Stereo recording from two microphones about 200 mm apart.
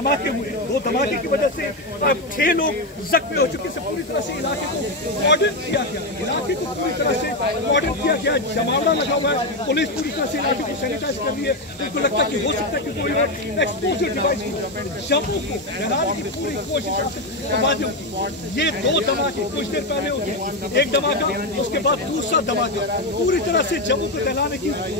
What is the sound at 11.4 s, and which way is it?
Speech, 60° left (ahead or behind).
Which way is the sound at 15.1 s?
55° left (ahead or behind).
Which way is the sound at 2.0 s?
45° left (ahead or behind).